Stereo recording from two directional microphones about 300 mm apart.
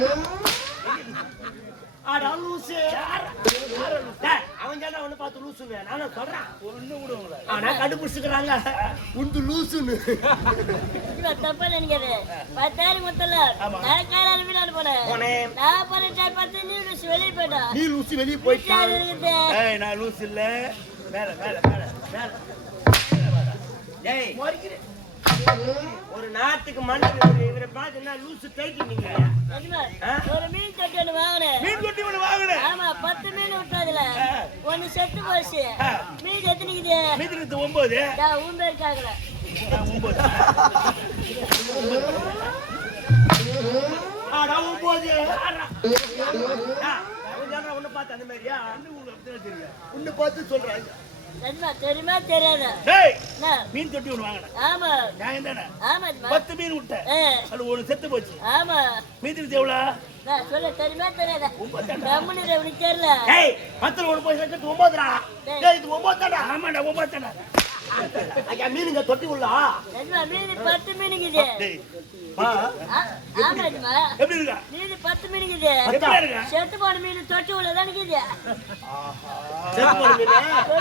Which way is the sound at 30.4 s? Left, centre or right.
Centre.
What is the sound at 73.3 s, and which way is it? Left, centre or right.
A woman's voice, centre.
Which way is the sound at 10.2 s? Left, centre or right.
Centre.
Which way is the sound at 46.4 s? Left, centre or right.
Centre.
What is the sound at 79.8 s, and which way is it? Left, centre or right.
Speech, centre.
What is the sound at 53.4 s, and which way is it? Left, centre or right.
A man's voice, centre.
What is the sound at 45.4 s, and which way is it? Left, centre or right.
Whip, centre.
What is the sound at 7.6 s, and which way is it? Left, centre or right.
Speech, centre.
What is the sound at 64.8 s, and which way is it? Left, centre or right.
Speech, centre.